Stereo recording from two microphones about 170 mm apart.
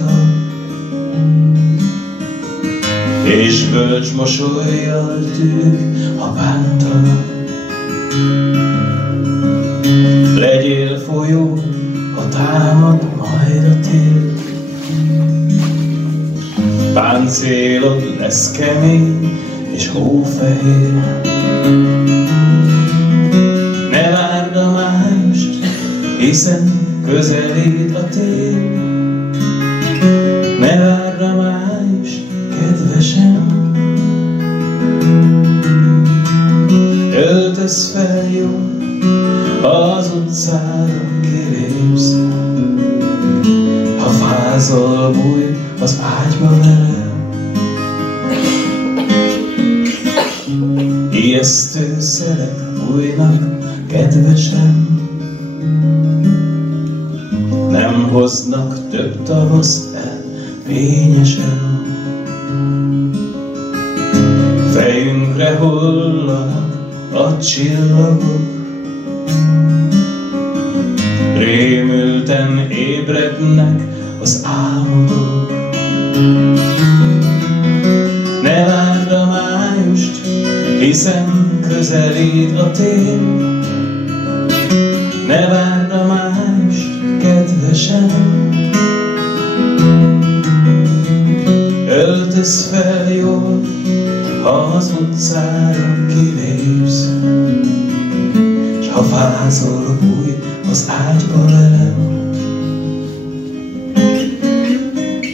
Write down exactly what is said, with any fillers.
és bölcs mosollyal tűr, ha bántanak. Legyél folyó, ha támad majd a tél, páncélod lesz kemény és hófehér. Ne várd a májust, hiszen közelít a tél. Ne várd a májust, kedvesem, öltöz fel jól, az utcára kilépsz. Ha fázol, bújj az ágyba velem. Ijesztő szelek bújnak, kedvesem, nem hoznak több tavaszt el fényesen. Fejünkre hullanak a csillagok, rémülten ébrednek az álmodok. Ne várd a májust, hiszen közelít a tél. Ne várd a májust, kedvesem, öltöz fel jól, ha az utcára kilépsz. S ha fázol, bújj az ágyba velem.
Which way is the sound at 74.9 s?
40° right (ahead or behind).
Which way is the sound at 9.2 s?
40° right (ahead or behind).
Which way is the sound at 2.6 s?
40° right (ahead or behind).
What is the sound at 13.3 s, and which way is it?
Music, 40° right (ahead or behind).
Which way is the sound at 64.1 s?
40° right (ahead or behind).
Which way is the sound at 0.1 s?
40° right (ahead or behind).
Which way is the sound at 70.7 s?
40° right (ahead or behind).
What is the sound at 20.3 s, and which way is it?
Music, 40° right (ahead or behind).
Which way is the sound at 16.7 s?
40° right (ahead or behind).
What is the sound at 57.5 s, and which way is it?
Music, 40° right (ahead or behind).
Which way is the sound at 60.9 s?
45° right (ahead or behind).